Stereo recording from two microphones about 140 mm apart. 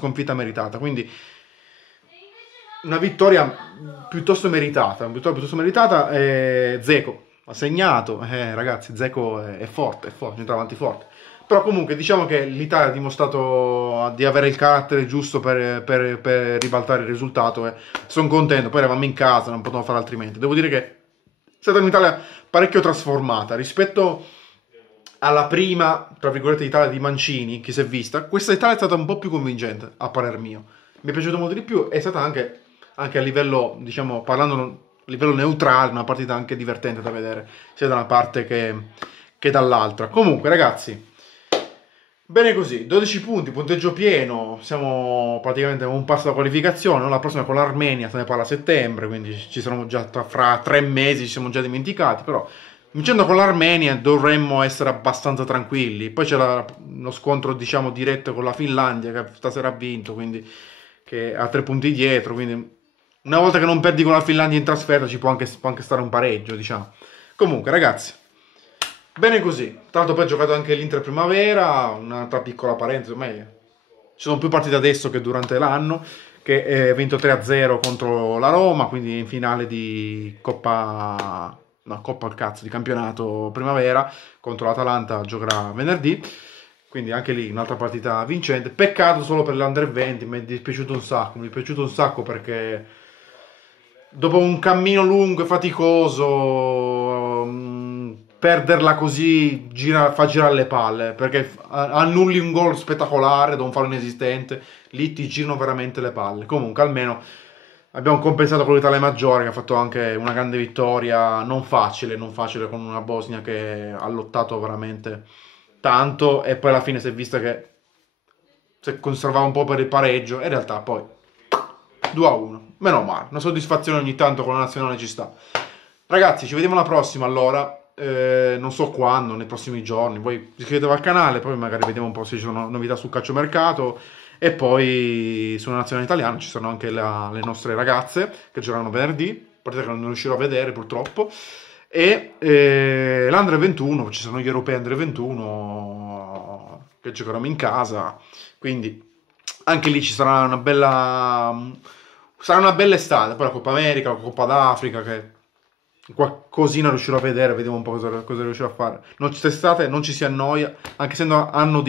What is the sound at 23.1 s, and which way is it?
Speech, 5° right (ahead or behind).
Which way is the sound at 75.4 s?
10° right (ahead or behind).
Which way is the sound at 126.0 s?
5° right (ahead or behind).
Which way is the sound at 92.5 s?
20° right (ahead or behind).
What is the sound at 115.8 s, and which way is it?
Speech, 10° right (ahead or behind).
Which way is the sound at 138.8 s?
10° right (ahead or behind).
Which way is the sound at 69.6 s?
5° right (ahead or behind).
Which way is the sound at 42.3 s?
5° right (ahead or behind).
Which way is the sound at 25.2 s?
10° right (ahead or behind).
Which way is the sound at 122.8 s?
Centre (ahead or behind).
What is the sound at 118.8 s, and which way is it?
Speech, centre (ahead or behind).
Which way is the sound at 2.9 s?
20° right (ahead or behind).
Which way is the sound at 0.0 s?
5° right (ahead or behind).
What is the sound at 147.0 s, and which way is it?
Speech, 5° right (ahead or behind).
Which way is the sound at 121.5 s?
5° right (ahead or behind).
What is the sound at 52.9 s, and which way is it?
Speech, 5° right (ahead or behind).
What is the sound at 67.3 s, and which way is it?
Speech, 5° right (ahead or behind).